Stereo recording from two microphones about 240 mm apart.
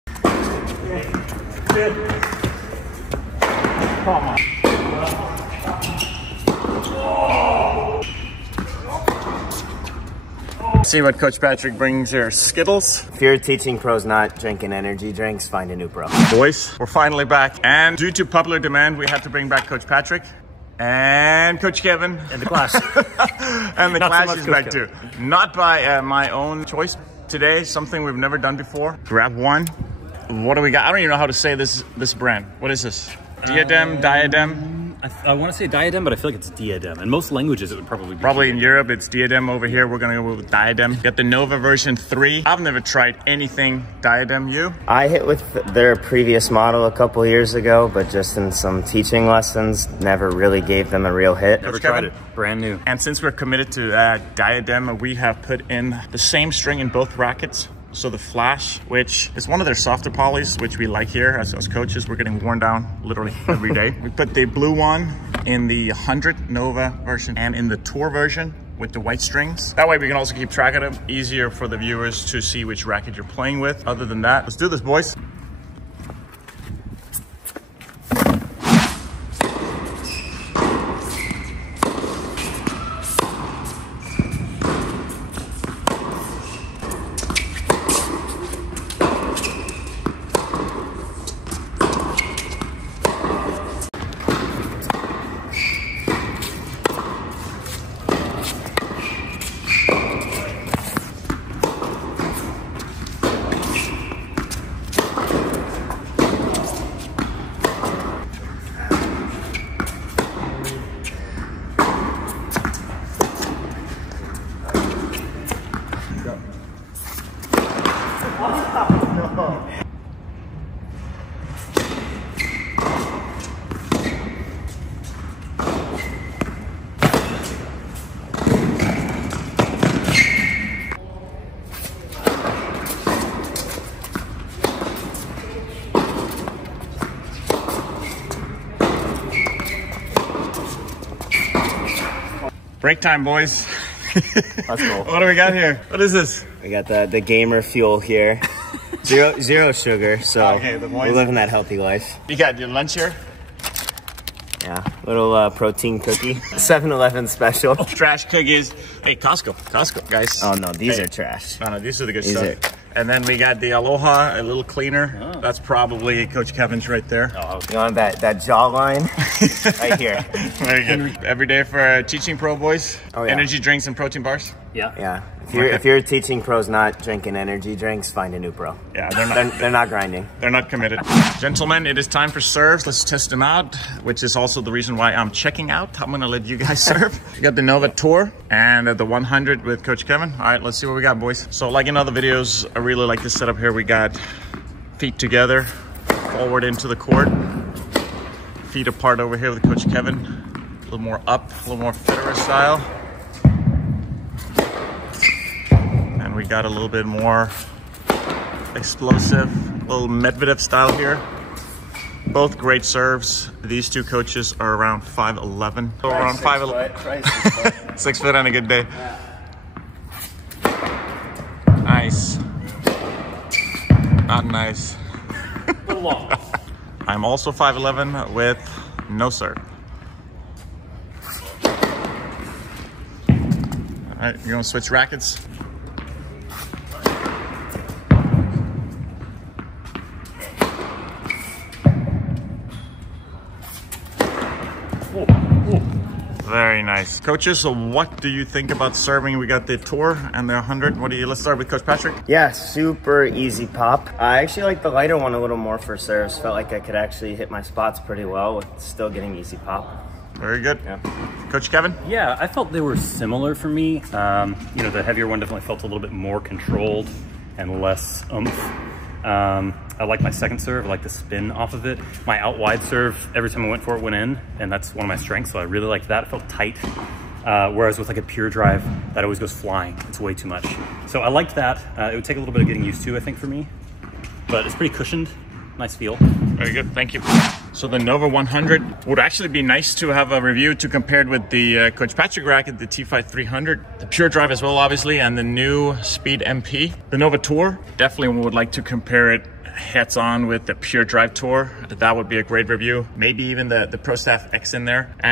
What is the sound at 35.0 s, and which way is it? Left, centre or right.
A man's voice, right.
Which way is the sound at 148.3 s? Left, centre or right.
Centre.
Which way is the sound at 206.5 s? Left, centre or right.
Centre.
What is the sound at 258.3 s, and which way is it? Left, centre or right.
Speech, centre.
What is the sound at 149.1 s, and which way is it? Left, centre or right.
Speech, right.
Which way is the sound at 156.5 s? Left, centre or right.
Centre.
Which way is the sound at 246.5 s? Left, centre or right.
Centre.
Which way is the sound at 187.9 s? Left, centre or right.
Centre.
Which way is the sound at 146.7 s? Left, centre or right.
Right.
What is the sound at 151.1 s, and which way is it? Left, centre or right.
Speech, right.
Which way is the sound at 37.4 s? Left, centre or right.
Right.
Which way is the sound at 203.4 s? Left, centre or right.
Centre.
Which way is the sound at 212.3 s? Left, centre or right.
Centre.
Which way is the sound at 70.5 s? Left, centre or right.
Centre.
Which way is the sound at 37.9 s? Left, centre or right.
Centre.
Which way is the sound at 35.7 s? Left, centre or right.
Right.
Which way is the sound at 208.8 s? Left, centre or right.
Centre.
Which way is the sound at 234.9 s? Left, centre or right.
Centre.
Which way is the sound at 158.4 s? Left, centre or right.
Right.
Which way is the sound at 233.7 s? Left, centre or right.
Centre.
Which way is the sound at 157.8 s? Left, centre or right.
Centre.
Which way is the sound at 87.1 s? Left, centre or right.
Centre.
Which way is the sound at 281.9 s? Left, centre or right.
Centre.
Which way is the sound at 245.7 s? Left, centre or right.
Centre.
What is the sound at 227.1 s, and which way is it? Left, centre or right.
A man's voice, centre.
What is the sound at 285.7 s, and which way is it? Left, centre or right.
Speech, centre.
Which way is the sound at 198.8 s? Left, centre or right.
Centre.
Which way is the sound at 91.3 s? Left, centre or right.
Centre.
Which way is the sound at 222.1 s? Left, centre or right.
Right.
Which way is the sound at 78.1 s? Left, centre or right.
Centre.